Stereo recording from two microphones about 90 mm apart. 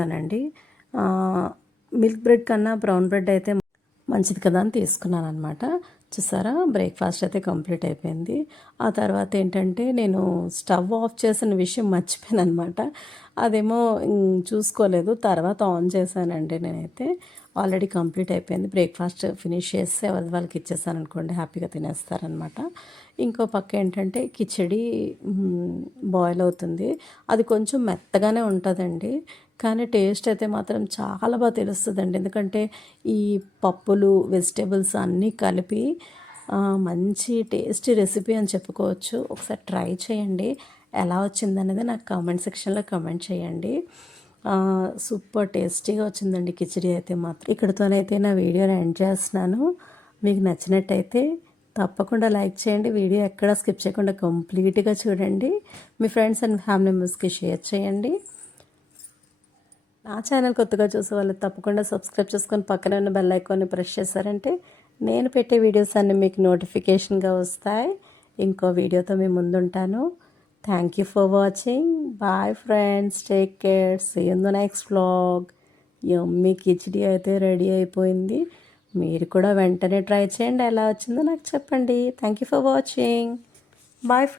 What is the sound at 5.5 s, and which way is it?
A woman's voice, 5° left (ahead or behind).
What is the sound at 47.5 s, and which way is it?
A woman's voice, 30° left (ahead or behind).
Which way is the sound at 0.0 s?
10° left (ahead or behind).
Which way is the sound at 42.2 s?
10° left (ahead or behind).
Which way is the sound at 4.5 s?
10° left (ahead or behind).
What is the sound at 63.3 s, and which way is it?
Speech, 25° left (ahead or behind).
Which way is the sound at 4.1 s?
25° left (ahead or behind).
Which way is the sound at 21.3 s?
5° left (ahead or behind).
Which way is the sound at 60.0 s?
30° left (ahead or behind).